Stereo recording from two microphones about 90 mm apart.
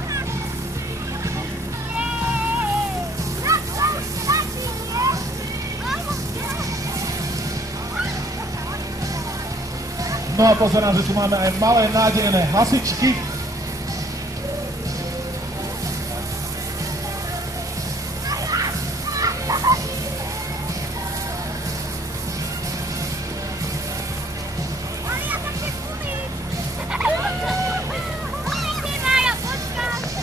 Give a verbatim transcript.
No a pozor nás, že tu máme aj malé nádejné hasičky.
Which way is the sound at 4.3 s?
40° right (ahead or behind).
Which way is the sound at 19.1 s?
40° right (ahead or behind).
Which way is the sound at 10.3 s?
35° right (ahead or behind).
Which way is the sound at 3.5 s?
35° right (ahead or behind).